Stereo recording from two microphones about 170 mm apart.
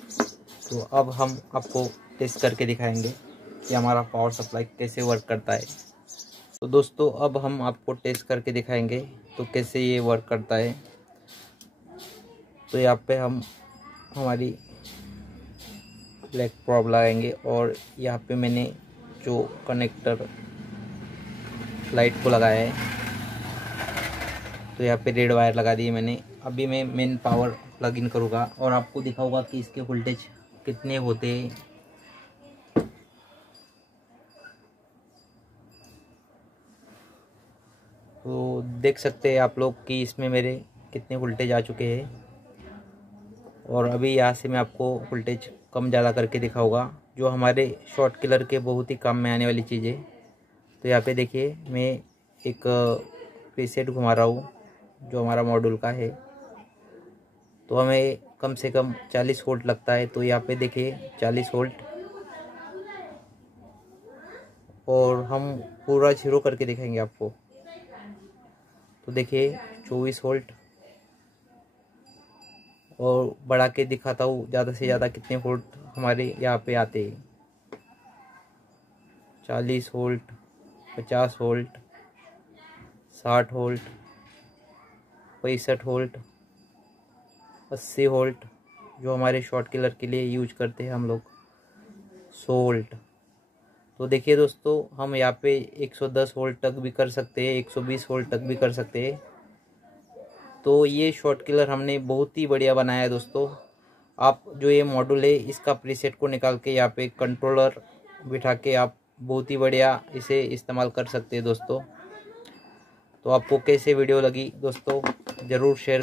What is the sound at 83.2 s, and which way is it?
Speech, 10° left (ahead or behind).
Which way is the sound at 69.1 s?
10° left (ahead or behind).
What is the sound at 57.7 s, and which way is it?
Speech, 15° left (ahead or behind).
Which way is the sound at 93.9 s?
10° left (ahead or behind).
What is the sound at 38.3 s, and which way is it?
Speech, 15° right (ahead or behind).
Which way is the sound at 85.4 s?
10° left (ahead or behind).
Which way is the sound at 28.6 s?
20° right (ahead or behind).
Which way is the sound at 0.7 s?
10° left (ahead or behind).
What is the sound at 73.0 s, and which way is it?
Speech, 10° left (ahead or behind).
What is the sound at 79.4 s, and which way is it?
Speech, 10° left (ahead or behind).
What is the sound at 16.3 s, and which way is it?
Speech, 10° left (ahead or behind).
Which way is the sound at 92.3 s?
10° left (ahead or behind).